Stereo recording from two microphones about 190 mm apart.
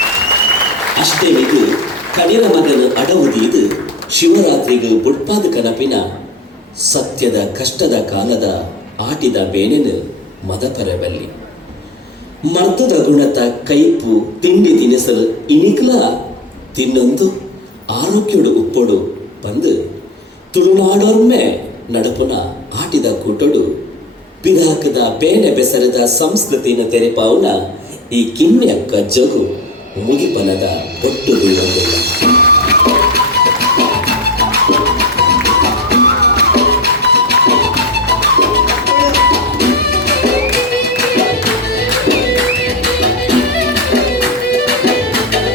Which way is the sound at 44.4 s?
60° left (ahead or behind).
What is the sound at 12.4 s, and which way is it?
A woman's voice, 60° right (ahead or behind).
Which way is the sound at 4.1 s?
60° right (ahead or behind).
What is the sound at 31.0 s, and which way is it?
Music, 55° right (ahead or behind).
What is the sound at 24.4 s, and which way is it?
Speech, 60° right (ahead or behind).